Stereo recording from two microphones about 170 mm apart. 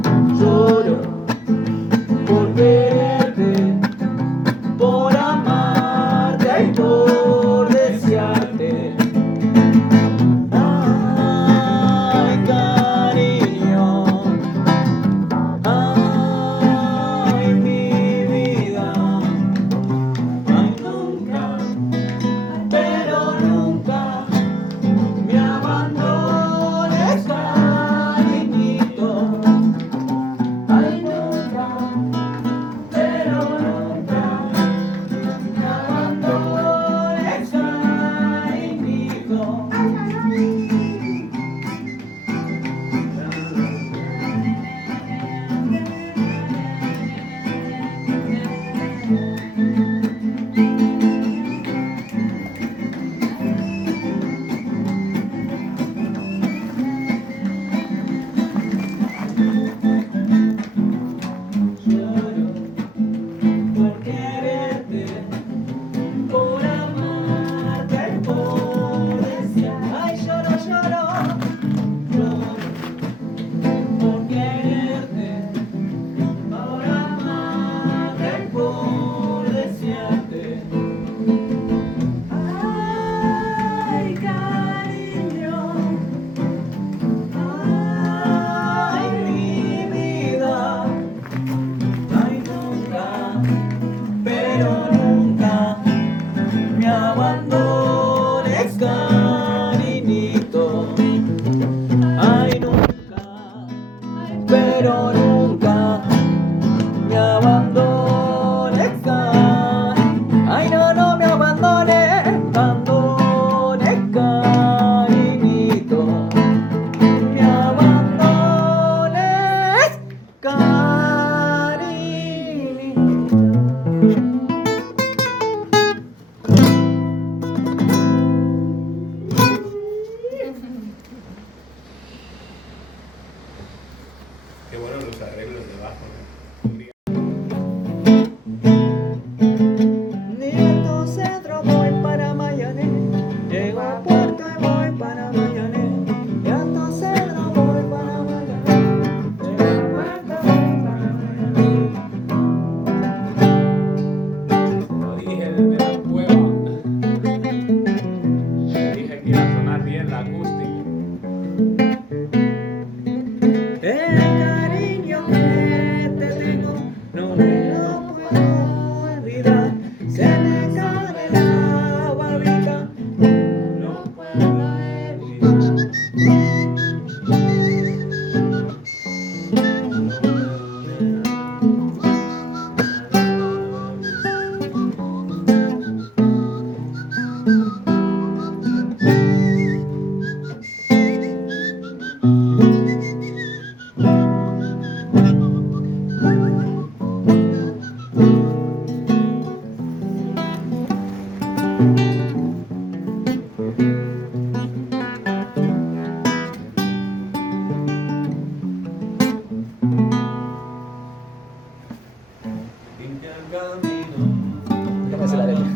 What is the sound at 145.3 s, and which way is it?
Music, 15° left (ahead or behind).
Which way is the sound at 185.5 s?
40° left (ahead or behind).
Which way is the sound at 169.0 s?
80° left.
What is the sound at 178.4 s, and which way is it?
Music, 20° left (ahead or behind).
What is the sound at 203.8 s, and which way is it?
Music, 25° left (ahead or behind).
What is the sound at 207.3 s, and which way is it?
Music, 25° left (ahead or behind).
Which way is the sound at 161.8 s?
75° left (ahead or behind).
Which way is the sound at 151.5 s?
35° left (ahead or behind).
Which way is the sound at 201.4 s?
20° left (ahead or behind).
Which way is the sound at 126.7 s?
45° left (ahead or behind).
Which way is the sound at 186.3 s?
10° left (ahead or behind).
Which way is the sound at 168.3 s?
90° left.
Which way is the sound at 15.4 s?
20° left (ahead or behind).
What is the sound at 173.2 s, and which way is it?
Music, 90° left.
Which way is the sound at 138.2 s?
20° left (ahead or behind).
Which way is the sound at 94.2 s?
20° left (ahead or behind).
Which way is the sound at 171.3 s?
65° left (ahead or behind).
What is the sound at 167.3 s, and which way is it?
Music, 90° left.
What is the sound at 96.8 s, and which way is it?
Music, 15° left (ahead or behind).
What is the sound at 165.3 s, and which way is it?
Music, 85° left.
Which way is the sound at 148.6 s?
20° left (ahead or behind).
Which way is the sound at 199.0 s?
35° left (ahead or behind).